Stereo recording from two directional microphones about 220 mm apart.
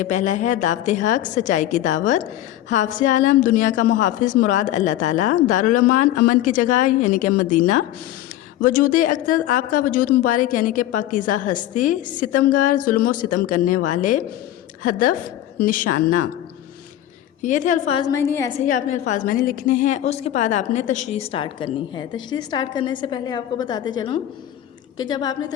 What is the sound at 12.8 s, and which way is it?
A woman's voice, 35° left (ahead or behind).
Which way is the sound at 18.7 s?
35° left (ahead or behind).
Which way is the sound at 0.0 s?
35° left (ahead or behind).